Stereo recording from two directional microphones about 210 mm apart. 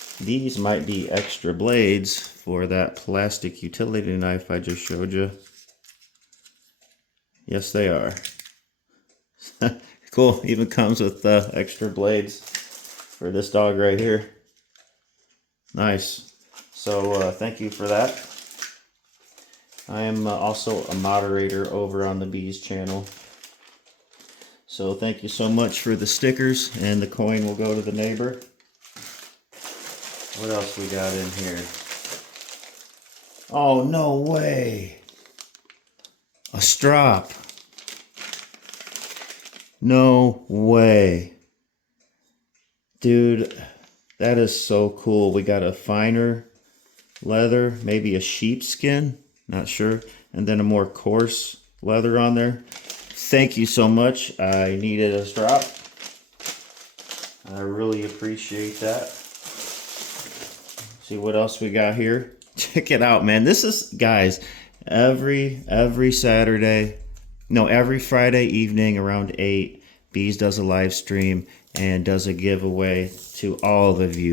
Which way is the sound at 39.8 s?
45° left (ahead or behind).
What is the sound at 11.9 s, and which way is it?
Speech, 20° left (ahead or behind).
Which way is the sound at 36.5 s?
50° left (ahead or behind).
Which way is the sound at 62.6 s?
50° left (ahead or behind).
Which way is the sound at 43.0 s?
40° left (ahead or behind).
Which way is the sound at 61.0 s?
25° left (ahead or behind).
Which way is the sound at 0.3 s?
30° left (ahead or behind).